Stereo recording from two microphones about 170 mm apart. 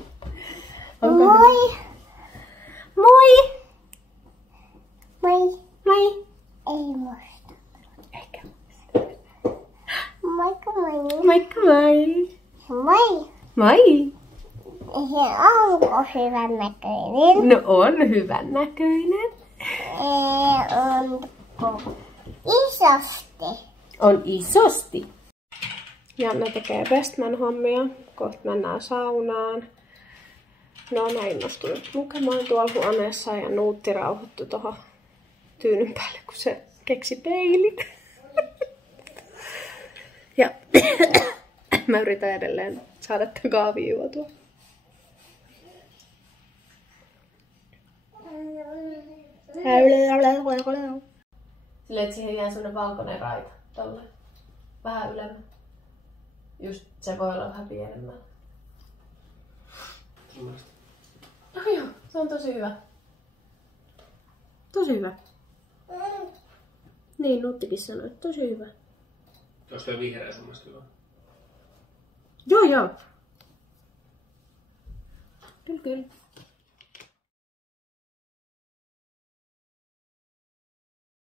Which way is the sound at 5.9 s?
10° left (ahead or behind).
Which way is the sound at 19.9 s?
10° right (ahead or behind).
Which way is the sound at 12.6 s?
10° right (ahead or behind).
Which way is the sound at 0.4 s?
20° left (ahead or behind).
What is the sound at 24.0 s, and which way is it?
A woman's voice, 10° left (ahead or behind).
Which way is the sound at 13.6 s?
Centre (ahead or behind).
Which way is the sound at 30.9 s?
Centre (ahead or behind).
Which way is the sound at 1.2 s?
25° right (ahead or behind).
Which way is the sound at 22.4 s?
20° right (ahead or behind).